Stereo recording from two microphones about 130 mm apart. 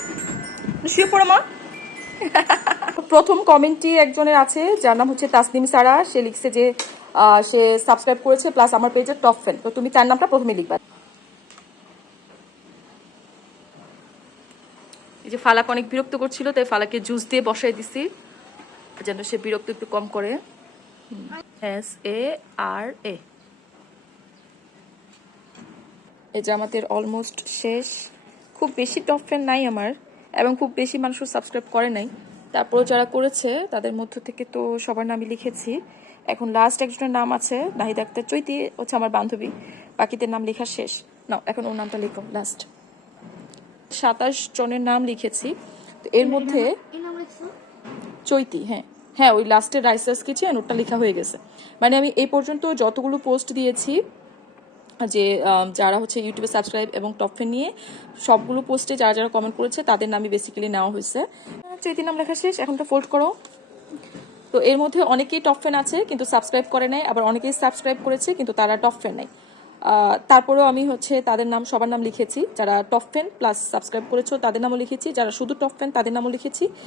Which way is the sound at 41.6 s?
35° right (ahead or behind).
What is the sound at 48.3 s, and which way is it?
A woman's voice, 35° right (ahead or behind).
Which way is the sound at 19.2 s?
10° right (ahead or behind).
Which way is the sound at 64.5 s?
40° right (ahead or behind).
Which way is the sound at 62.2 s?
15° right (ahead or behind).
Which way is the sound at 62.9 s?
35° right (ahead or behind).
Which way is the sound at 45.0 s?
45° right (ahead or behind).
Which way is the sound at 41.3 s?
20° right (ahead or behind).